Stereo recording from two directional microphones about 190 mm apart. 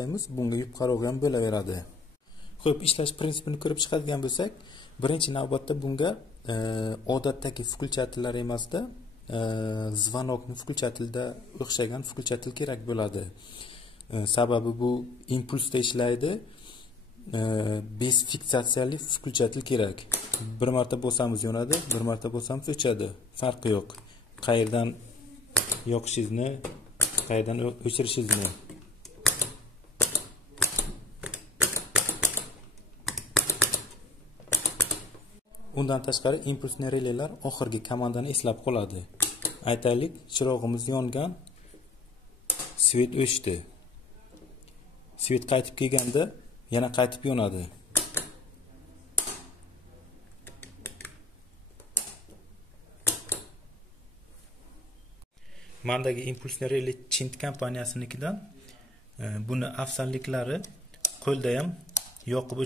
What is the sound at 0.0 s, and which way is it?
Speech, 20° left (ahead or behind).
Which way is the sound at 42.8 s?
30° left (ahead or behind).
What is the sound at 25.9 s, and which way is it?
Speech, 35° left (ahead or behind).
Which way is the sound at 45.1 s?
30° left (ahead or behind).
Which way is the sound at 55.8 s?
5° left (ahead or behind).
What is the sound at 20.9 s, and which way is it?
Speech, 25° left (ahead or behind).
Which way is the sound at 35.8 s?
25° left (ahead or behind).